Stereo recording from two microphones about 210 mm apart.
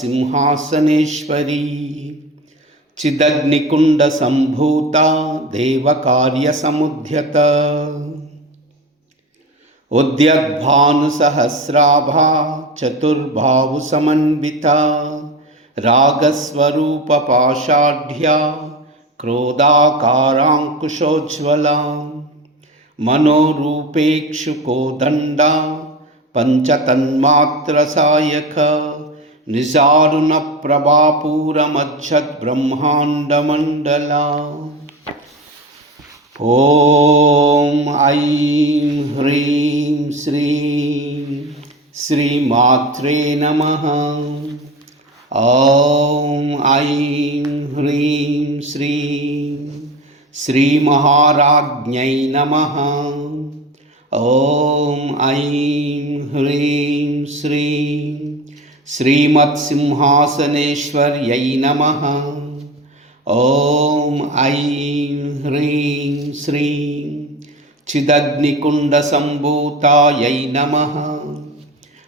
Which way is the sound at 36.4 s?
30° right (ahead or behind).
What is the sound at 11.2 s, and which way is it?
A man's voice, 30° right (ahead or behind).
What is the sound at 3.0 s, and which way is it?
Mantra, 35° right (ahead or behind).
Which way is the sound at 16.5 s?
35° right (ahead or behind).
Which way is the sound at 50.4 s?
35° right (ahead or behind).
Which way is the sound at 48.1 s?
65° right (ahead or behind).